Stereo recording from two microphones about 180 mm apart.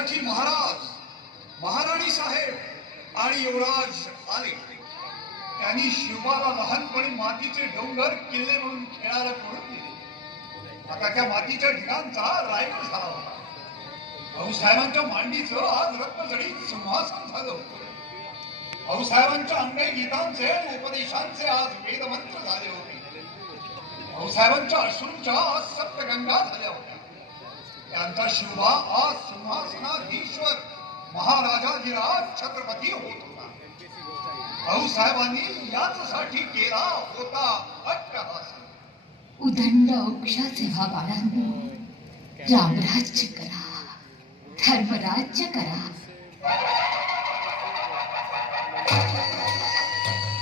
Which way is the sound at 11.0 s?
25° right (ahead or behind).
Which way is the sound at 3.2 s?
25° right (ahead or behind).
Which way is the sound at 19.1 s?
40° right (ahead or behind).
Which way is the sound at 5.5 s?
25° right (ahead or behind).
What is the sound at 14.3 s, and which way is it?
Speech, 30° right (ahead or behind).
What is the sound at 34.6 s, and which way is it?
A man's voice, 20° right (ahead or behind).